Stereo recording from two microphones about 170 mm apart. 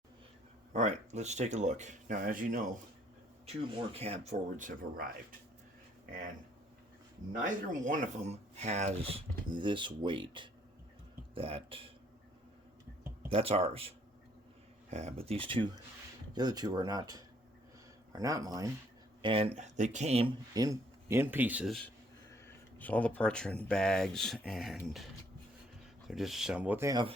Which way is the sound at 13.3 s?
35° right (ahead or behind).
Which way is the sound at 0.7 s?
40° right (ahead or behind).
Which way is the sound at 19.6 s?
45° right (ahead or behind).